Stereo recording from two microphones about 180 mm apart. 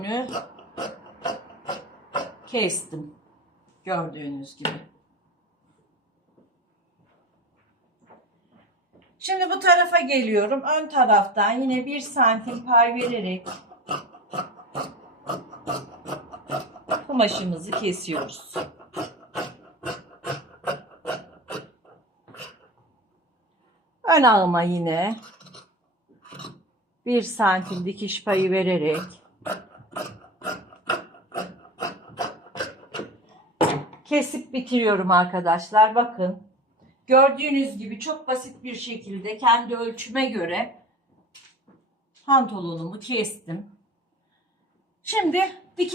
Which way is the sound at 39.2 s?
25° right (ahead or behind).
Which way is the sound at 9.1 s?
60° right (ahead or behind).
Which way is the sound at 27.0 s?
15° right (ahead or behind).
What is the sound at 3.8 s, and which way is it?
Speech, 25° left (ahead or behind).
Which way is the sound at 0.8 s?
25° left (ahead or behind).